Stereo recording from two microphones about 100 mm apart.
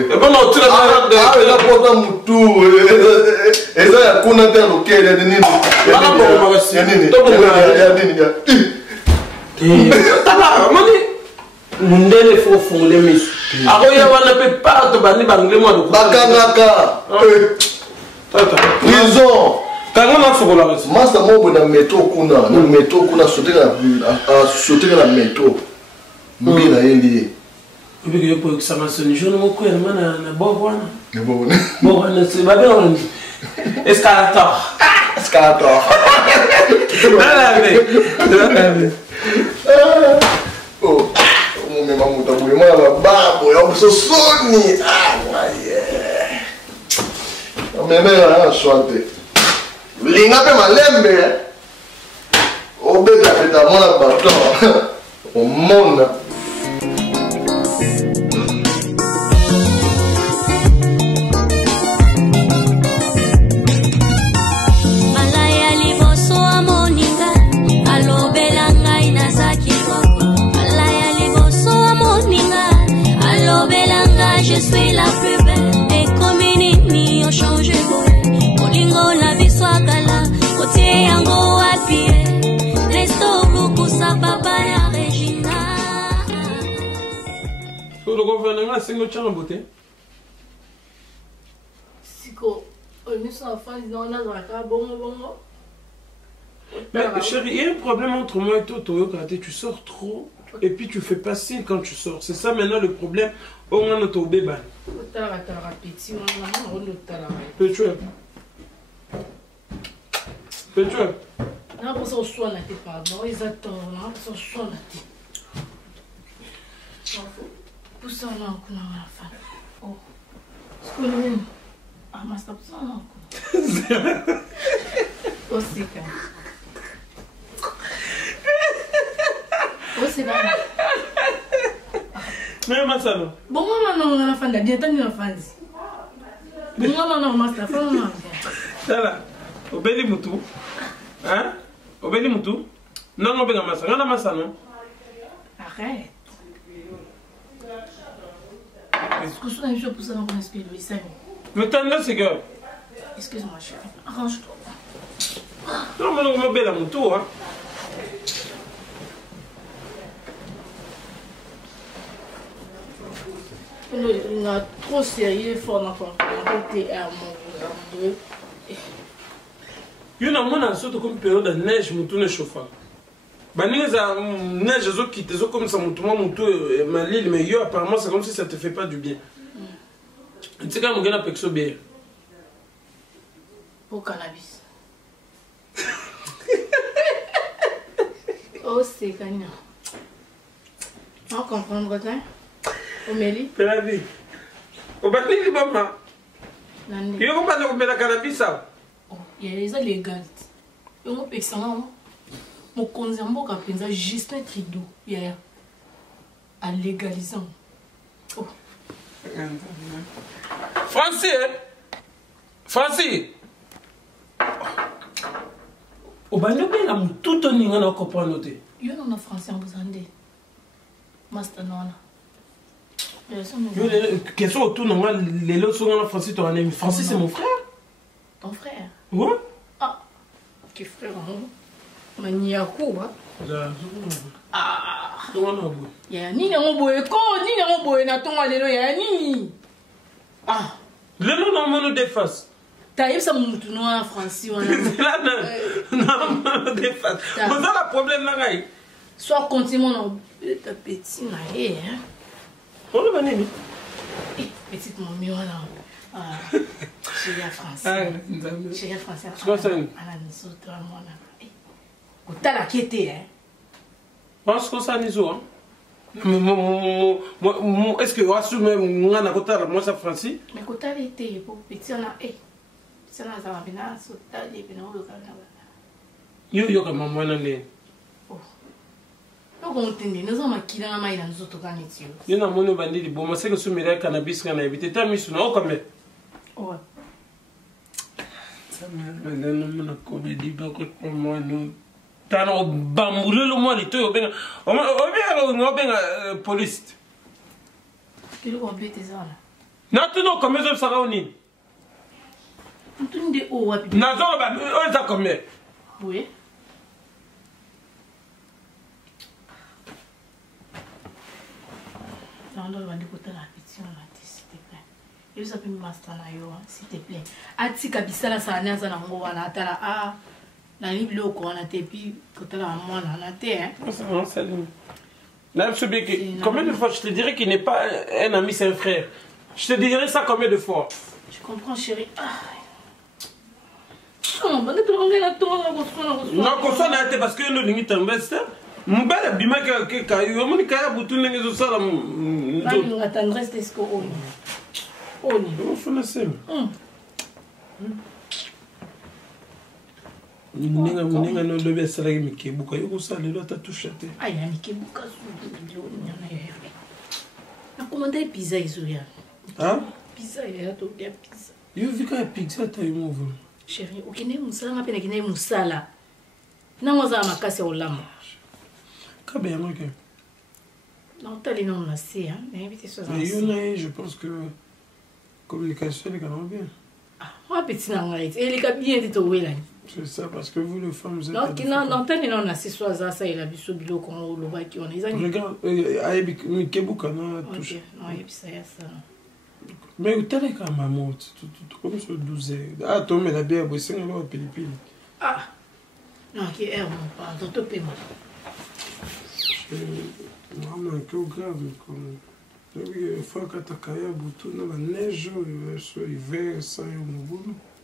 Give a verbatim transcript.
Bama utula na na pota mutu. Eza ya kuna te lokele ya nini? Bana bo magasi. Ya nini? Ya nini ya? Eh, tala mani mundele fo fongole mis. Ako ya wana pe parto bani bangle mo do. Bakangaka. Tata. Prison. Kanga na sokola basi. Masta mo na metro kuna, na metro kuna soteka a soteka na metro. Mbila yeli. Bibi yo po kisama soni jono mo ko na na bobwana. Na bobwana. Bobwana se ba bien. Escalator. Escalator. Nada bem. Oh, mon meu maman tá muito mal, babo, eu sou Sony. Ah, ouais. O meu meu é sorte. Linga pe malembe. O bebê tá mona batom. O mona. Je suis la plus belle et comme une on change beau. Olingo la vie soit gala, côté yango à pied. Resto beaucoup sa papa ya Regina. Tout le gouvernement c'est le champ beauté. Siko, on est sans enfant disant on a dans la carte bongo bongo. Mais chérie, il y a un problème entre moi et toi, Toyo Karaté, tu sors trop. Et puis tu fais pas signe quand tu sors. C'est ça maintenant le problème. On a notre bébé. Petit. Petit. Petit. Non, pour ça, on soigne la tête, pardon. Exactement. Non, pour ça, on soigne la tête. Pour ça, on a encore la femme. Oh. Ce qu'on aime. Ah, mais ça, pour ça, on a encore. Aussi, quand même. C'est pas mais ma ça non bon maman non la fin de bien tant la fin bon maman non ma ça maman ça va obeli mutu hein obeli mutu non non benga massa non massa non arrête est-ce que ça je pour ça on respire lui ça mais t'en là c'est que excuse-moi chérie arrange-toi non mais non ma belle mutu hein. Il a trop sérieux, fort dans ton côté à mon Dieu. Il y a un sorte comme période de neige, mon tourne chauffant. Banise a neige, les autres qui te comme ça, mon tourne, mon tourne, ma l'île, mais yo, apparemment, c'est comme si ça te fait pas du bien. Tu sais quand mon gars n'a pas que ça bien. Pour cannabis. Oh, c'est gagnant. On comprend le temps. Omeli Pelavi Obakli li maman Nani Yo ko pas de la cannabis ça Oh, il y a les légal. Yo mo peksa non. Mo konzambo ka penza Justin Trudeau hier à légalisant. Oh. Francis Francis Obando be na tout ninga na comprendre noter. Yo non français en bozande. Master non. Question autour de moi, les lots sont en Francis, ton ami. Francis, c'est mon frère. Ton frère? Ouais. Ah, tu frère, hein? Maniaco, hein? Ah, il y a ni un boy, ni un boy, n'attend aller, il y a ni. Ah, le nom d'un mono déface. T'as eu ça, mon tout noir, Francis, on a. Non, mono déface. Vous avez le problème là, gars. Soit continue mon petit naïe, hein. On le va nez. Petite mamie, voilà. Ah, chérie à français. Chérie à français. Tu vois ça? À la maison, toi, moi, là. T'as la quête, hein? Parce que ça n'est pas. Est-ce que vous assumez moi ça français? Mais quand t'as été pour petit on a eh c'est là ça va bien ça t'as dit que non yo yo comme moi non les oh donc on entend nous sommes qui dans ma dans nous autres canetio yo na mono bandi di bon moi c'est que sous mes cannabis qu'on a évité t'as mis sur non comme oh ça me donne une comédie pas que pour moi non t'as un bamboulé le mois de tout au bien au bien au bien police qui le complète ça là non tu non comme ça ça va unir tout de haut non ça va on ça comme oui non non on va écouter la pétition là s'il te plaît je vous appelle master là yo s'il te plaît ati kabisa la sana sana ngo wana atala ah na liblo ko na tepi kotala mwana na te hein non c'est lui là je sais combien de fois je te dirais qu'il n'est pas un ami c'est un frère je te dirais ça combien de fois tu comprends chérie non ben tu on est là toi on non qu'on soit là parce que nous limite un best mbala bima ka ka yo moni ka butu ndenge zo sala mu la tendresse de ce qu'on on on fait la scène Ninga ninga no lobe sala ki mikebuka yo kusala lo tatushate ai na mikebuka zo ndio nyana yewe na komanda pizza izo ya ah pizza ya to ya pizza yo vika pizza ta yo move chérie okine musala ngapena kine musala na mwaza makasi olamo kabe yango ke non tali non la c'est hein mais éviter ça mais je pense que communication est quand même bien ah moi petit na ngai et les bien de to wela. C'est ça, parce que vous, les femmes, vous êtes... Donc, non, non, non, non, c'est soit ça, ça, il a vu ce bilot qu'on le voit qui on est... Regarde, il y a Kebuka, non, touche. Non, et puis ça, il y a ça. Mais où t'as les cas, maman, comme ce douze. Ah, toi, mais la bière, c'est un peu pili. Ah, non, qui est herbe, pardon, te paiement. Non, mais que grave, comme... Il faut que tu aies un bouton dans la neige, l'hiver, ça, il y a un boulot.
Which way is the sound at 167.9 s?
Centre (ahead or behind).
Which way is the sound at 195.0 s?
Centre (ahead or behind).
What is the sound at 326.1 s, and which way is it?
Speech, 5° right (ahead or behind).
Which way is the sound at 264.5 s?
Centre (ahead or behind).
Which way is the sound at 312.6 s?
10° left (ahead or behind).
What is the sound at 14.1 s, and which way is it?
A man's voice, 5° right (ahead or behind).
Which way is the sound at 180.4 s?
Centre (ahead or behind).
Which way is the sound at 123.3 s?
Centre (ahead or behind).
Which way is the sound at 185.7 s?
Centre (ahead or behind).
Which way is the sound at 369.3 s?
Centre (ahead or behind).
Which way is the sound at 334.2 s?
Centre (ahead or behind).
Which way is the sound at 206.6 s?
5° left (ahead or behind).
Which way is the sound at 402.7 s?
5° right (ahead or behind).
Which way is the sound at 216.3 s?
Centre (ahead or behind).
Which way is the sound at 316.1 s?
10° left (ahead or behind).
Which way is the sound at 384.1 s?
Centre (ahead or behind).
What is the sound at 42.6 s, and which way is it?
A man's voice, 10° right (ahead or behind).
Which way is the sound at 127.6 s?
5° right (ahead or behind).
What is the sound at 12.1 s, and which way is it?
A man's voice, centre (ahead or behind).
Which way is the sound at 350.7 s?
5° right (ahead or behind).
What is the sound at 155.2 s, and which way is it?
Speech, centre (ahead or behind).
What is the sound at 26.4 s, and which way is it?
A man's voice, centre (ahead or behind).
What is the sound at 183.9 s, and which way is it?
A man's voice, 5° left (ahead or behind).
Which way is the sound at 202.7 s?
5° left (ahead or behind).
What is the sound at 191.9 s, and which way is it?
Speech, 5° left (ahead or behind).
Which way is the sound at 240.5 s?
Centre (ahead or behind).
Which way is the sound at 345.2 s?
Centre (ahead or behind).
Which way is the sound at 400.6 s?
5° right (ahead or behind).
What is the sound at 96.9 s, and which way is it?
Speech, 5° right (ahead or behind).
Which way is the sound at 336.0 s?
5° left (ahead or behind).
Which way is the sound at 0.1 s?
5° right (ahead or behind).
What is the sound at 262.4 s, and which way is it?
A woman's voice, 5° left (ahead or behind).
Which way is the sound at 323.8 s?
15° right (ahead or behind).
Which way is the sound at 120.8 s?
10° left (ahead or behind).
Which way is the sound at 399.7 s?
10° right (ahead or behind).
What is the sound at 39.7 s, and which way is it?
A man's voice, centre (ahead or behind).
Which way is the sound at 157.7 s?
Centre (ahead or behind).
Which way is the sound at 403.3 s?
5° right (ahead or behind).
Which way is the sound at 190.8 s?
Centre (ahead or behind).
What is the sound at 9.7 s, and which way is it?
A man's voice, centre (ahead or behind).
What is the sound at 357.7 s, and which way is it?
Speech, centre (ahead or behind).